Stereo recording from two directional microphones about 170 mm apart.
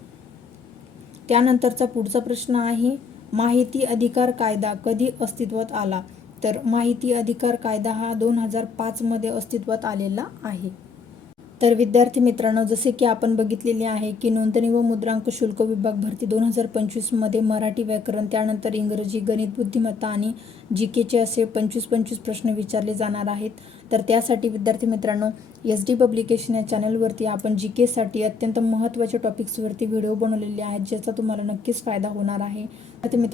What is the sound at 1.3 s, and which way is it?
A woman's voice, 40° right (ahead or behind).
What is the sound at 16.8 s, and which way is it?
A woman's voice, 35° right (ahead or behind).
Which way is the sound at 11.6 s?
40° right (ahead or behind).